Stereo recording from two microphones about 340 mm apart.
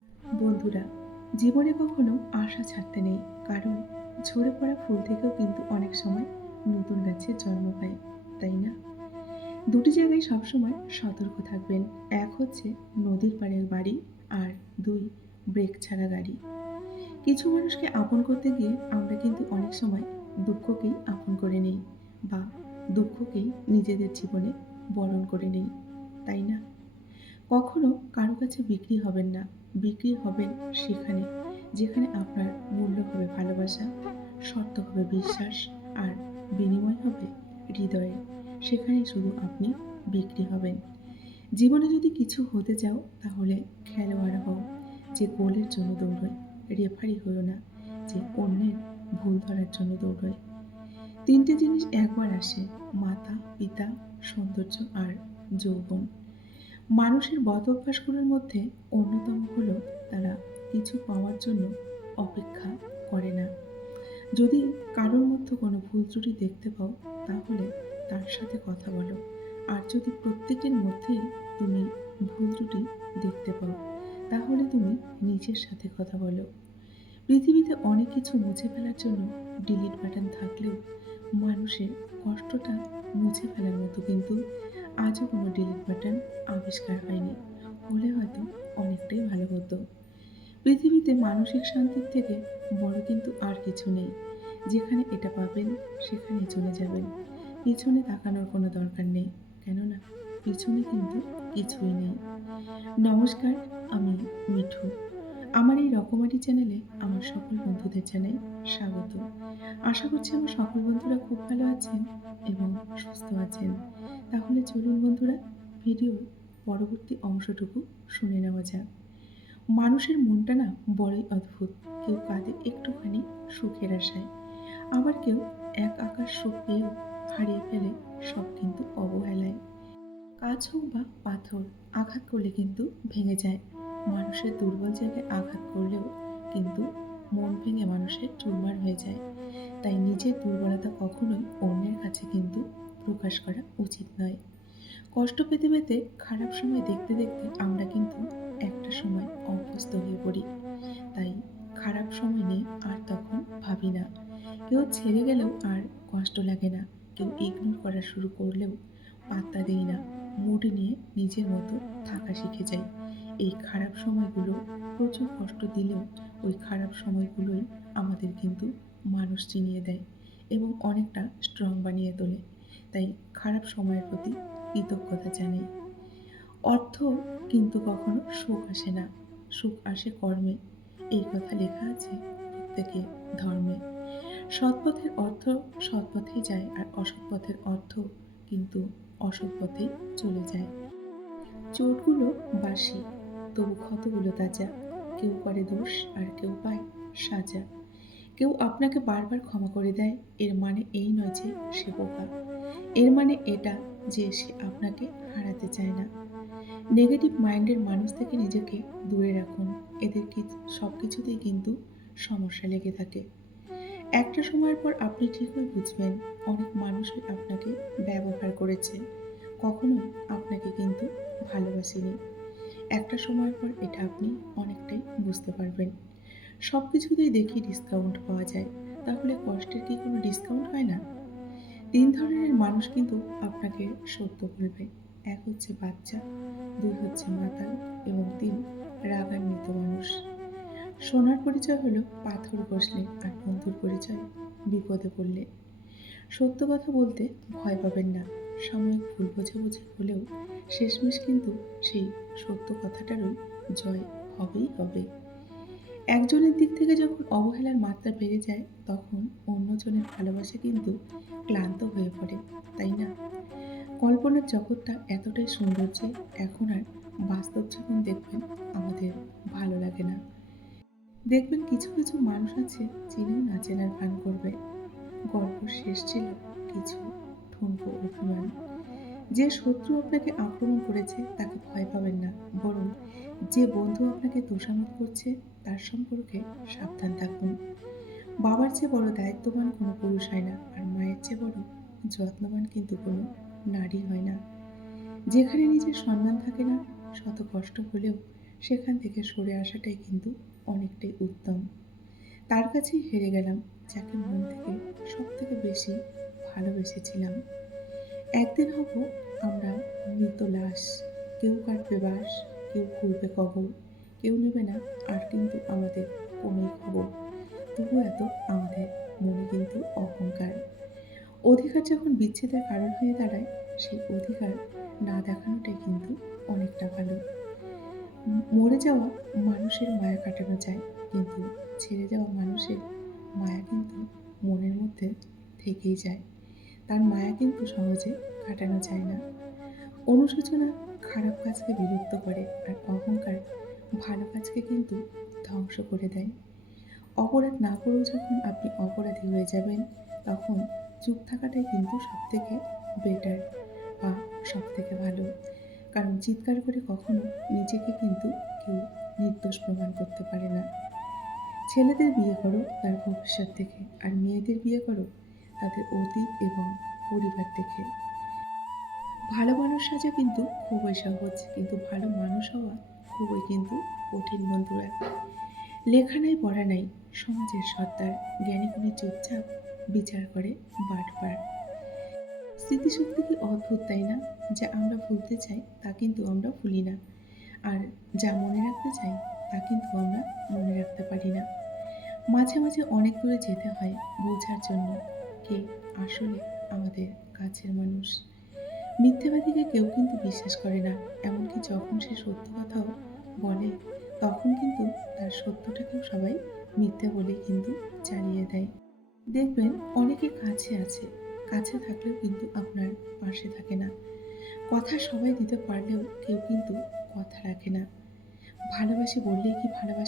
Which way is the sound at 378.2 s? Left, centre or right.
Centre.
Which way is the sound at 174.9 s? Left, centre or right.
Left.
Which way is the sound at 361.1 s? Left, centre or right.
Centre.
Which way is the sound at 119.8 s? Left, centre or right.
Left.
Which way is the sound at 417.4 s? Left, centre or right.
Left.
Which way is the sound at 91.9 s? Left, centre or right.
Centre.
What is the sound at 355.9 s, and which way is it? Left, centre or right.
A woman's voice, left.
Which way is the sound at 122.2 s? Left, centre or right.
Left.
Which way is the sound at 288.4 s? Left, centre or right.
Left.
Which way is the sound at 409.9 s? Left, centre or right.
Left.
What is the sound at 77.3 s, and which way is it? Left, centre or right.
A woman's voice, left.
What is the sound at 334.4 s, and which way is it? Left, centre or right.
Speech, left.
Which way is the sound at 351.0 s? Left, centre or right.
Left.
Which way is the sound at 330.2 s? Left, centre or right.
Left.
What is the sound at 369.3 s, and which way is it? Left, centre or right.
Speech, left.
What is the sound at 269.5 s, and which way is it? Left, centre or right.
Speech, left.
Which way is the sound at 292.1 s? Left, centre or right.
Left.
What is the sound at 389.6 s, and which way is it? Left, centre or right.
Music, centre.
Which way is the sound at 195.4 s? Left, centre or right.
Left.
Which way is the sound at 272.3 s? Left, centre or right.
Left.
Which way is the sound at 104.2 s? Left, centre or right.
Centre.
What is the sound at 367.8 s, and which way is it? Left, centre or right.
Flute, centre.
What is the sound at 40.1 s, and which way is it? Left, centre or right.
A woman's voice, left.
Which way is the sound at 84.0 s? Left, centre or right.
Centre.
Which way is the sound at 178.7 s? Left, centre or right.
Left.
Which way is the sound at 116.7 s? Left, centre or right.
Left.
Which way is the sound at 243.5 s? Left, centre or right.
Left.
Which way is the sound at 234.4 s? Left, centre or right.
Left.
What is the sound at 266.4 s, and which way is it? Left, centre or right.
Speech, left.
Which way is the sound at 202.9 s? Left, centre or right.
Left.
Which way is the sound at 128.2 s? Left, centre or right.
Left.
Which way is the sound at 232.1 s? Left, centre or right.
Left.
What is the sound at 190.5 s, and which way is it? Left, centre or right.
Speech, left.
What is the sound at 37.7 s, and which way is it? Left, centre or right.
A woman's voice, left.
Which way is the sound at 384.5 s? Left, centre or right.
Left.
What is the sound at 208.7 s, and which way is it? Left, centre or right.
Speech, left.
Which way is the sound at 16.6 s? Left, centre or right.
Centre.